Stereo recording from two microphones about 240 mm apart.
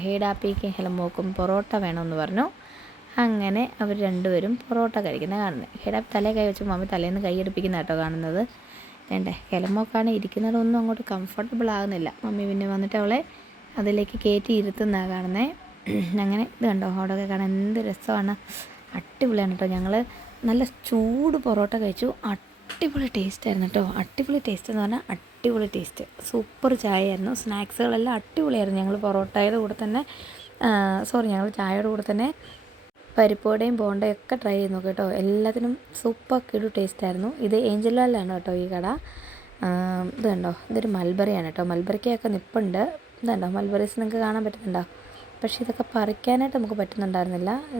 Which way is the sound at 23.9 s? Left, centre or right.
Right.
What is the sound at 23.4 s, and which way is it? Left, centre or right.
A woman's voice, centre.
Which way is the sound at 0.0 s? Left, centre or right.
Centre.